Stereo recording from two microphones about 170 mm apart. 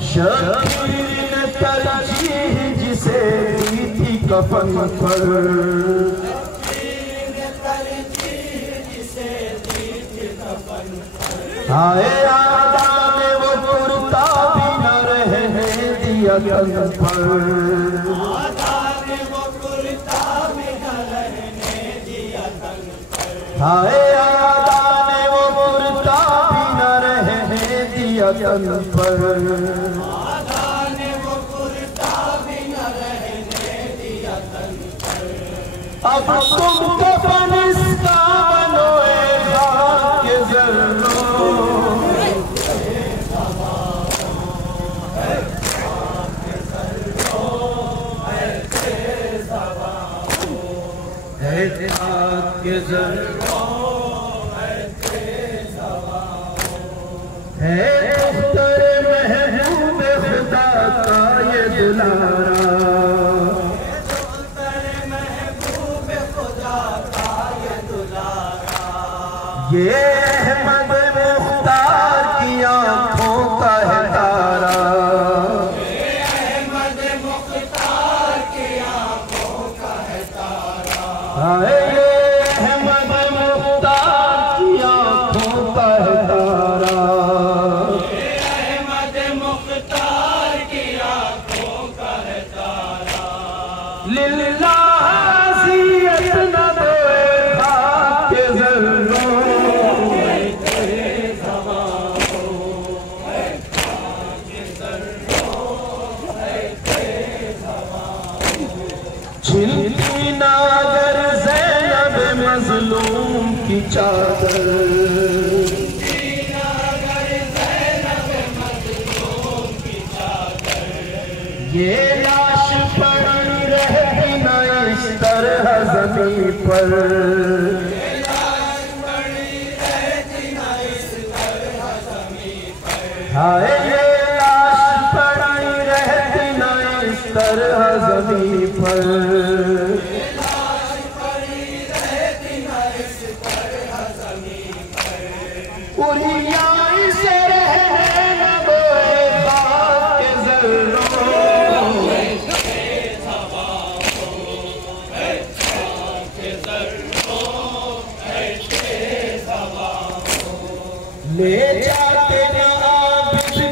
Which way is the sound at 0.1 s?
15° right (ahead or behind).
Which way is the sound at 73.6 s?
15° right (ahead or behind).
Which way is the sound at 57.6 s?
70° right (ahead or behind).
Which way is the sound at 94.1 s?
25° right (ahead or behind).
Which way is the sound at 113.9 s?
35° right (ahead or behind).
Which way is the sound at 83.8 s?
20° right (ahead or behind).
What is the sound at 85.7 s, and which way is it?
Music, 30° right (ahead or behind).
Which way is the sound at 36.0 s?
25° right (ahead or behind).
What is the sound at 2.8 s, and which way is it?
Music, 20° right (ahead or behind).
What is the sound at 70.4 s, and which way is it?
Music, 20° right (ahead or behind).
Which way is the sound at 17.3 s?
25° right (ahead or behind).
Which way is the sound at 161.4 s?
50° right (ahead or behind).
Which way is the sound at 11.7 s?
20° right (ahead or behind).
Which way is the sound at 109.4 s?
30° right (ahead or behind).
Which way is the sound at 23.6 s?
20° right (ahead or behind).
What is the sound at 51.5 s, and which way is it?
Mantra, 70° right (ahead or behind).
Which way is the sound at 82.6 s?
30° right (ahead or behind).